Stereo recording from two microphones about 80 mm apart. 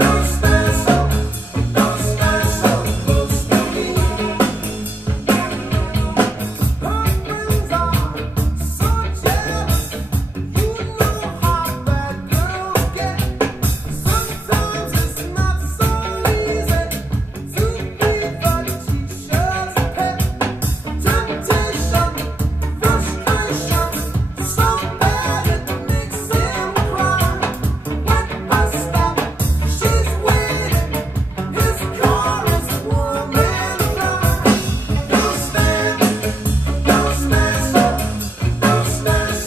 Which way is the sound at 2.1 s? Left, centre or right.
Right.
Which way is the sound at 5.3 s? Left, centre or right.
Right.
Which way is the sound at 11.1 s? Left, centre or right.
Right.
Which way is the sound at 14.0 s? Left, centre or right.
Right.